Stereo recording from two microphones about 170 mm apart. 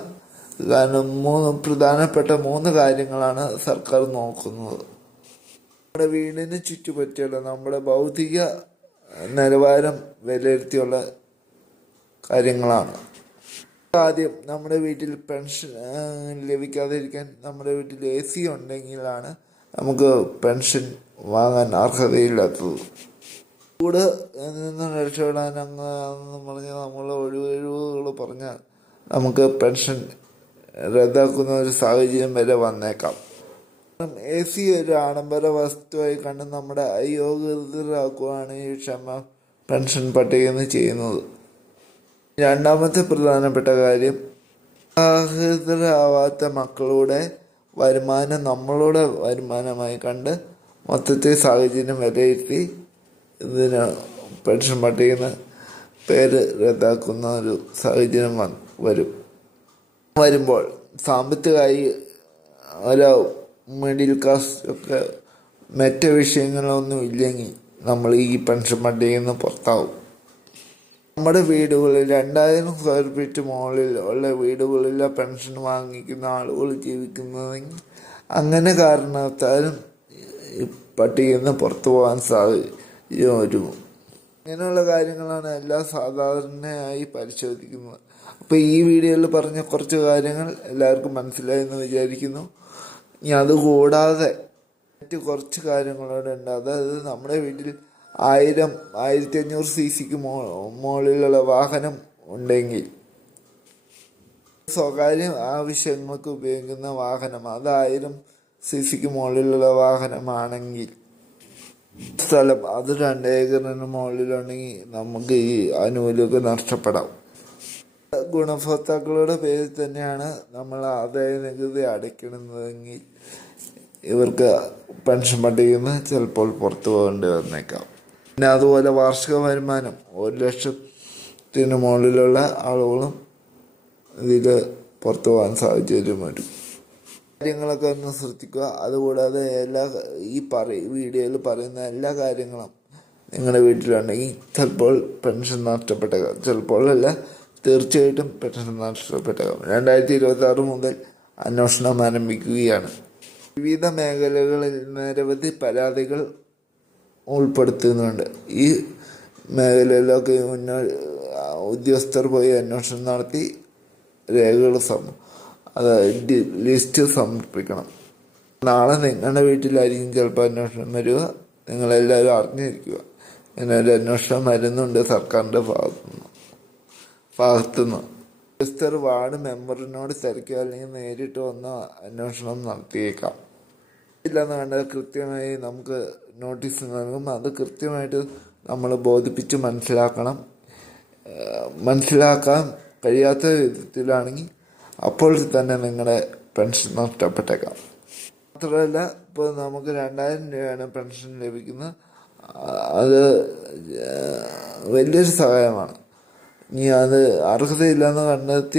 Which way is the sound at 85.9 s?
10° left (ahead or behind).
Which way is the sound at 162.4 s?
20° left (ahead or behind).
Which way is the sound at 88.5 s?
5° left (ahead or behind).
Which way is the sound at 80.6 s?
10° left (ahead or behind).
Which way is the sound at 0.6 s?
5° left (ahead or behind).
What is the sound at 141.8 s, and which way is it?
A man's voice, 40° left (ahead or behind).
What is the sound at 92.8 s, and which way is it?
Speech, 10° left (ahead or behind).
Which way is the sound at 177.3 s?
5° left (ahead or behind).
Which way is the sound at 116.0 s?
10° left (ahead or behind).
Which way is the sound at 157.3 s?
20° left (ahead or behind).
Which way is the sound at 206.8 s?
10° left (ahead or behind).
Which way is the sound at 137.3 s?
10° left (ahead or behind).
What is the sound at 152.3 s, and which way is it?
Speech, centre (ahead or behind).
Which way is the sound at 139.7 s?
20° left (ahead or behind).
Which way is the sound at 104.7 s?
15° left (ahead or behind).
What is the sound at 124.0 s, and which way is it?
Speech, 10° left (ahead or behind).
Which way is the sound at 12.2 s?
10° left (ahead or behind).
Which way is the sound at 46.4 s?
20° left (ahead or behind).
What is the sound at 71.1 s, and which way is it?
Speech, 15° left (ahead or behind).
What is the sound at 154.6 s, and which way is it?
A man's voice, 30° left (ahead or behind).